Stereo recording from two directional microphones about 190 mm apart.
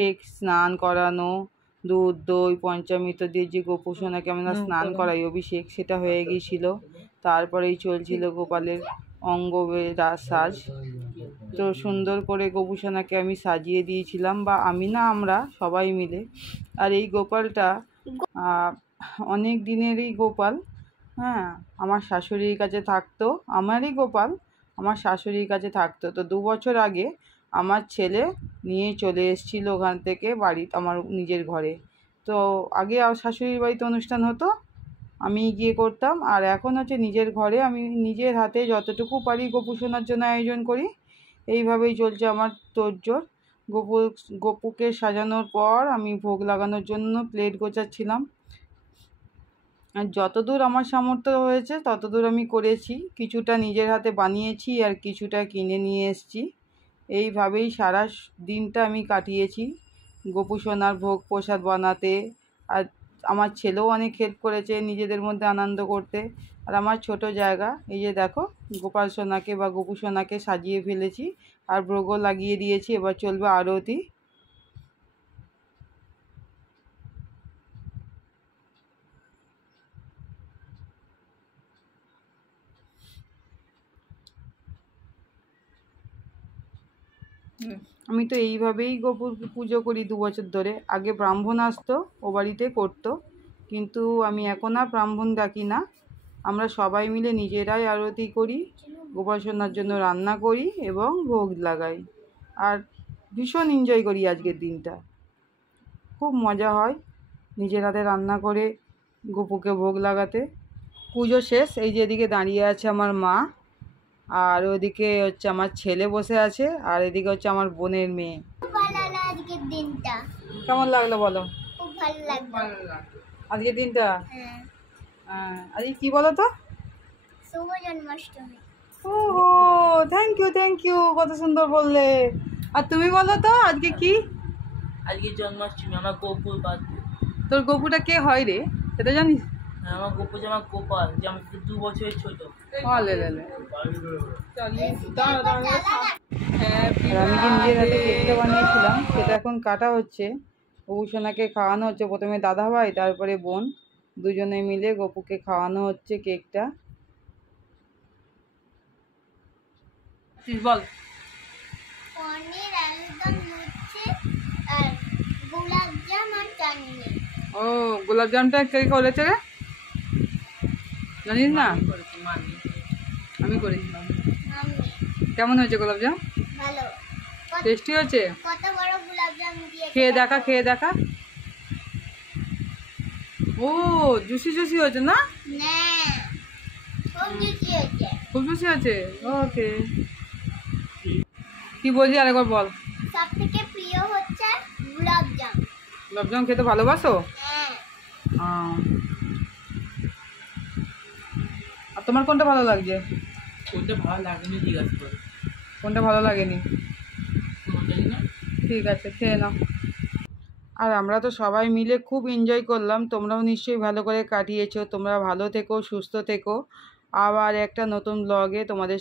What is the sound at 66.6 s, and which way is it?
Speech, 10° right (ahead or behind).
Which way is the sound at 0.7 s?
10° right (ahead or behind).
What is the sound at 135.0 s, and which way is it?
A man's voice, 15° left (ahead or behind).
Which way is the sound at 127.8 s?
Centre (ahead or behind).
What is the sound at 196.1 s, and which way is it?
Speech, centre (ahead or behind).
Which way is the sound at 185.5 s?
45° left (ahead or behind).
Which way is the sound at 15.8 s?
15° right (ahead or behind).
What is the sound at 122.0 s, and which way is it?
Speech, 5° left (ahead or behind).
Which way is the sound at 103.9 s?
10° right (ahead or behind).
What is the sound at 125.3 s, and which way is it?
Speech, 20° left (ahead or behind).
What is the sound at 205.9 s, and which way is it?
Speech, 10° left (ahead or behind).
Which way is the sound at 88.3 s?
10° right (ahead or behind).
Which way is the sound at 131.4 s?
15° left (ahead or behind).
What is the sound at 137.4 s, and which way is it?
A woman's voice, 5° left (ahead or behind).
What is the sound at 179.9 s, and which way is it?
Speech, 5° left (ahead or behind).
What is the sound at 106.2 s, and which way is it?
Speech, 10° right (ahead or behind).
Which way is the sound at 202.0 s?
15° left (ahead or behind).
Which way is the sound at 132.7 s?
5° left (ahead or behind).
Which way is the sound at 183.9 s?
5° left (ahead or behind).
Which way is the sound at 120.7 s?
15° left (ahead or behind).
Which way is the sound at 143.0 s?
5° left (ahead or behind).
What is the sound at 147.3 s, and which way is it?
Speech, 5° right (ahead or behind).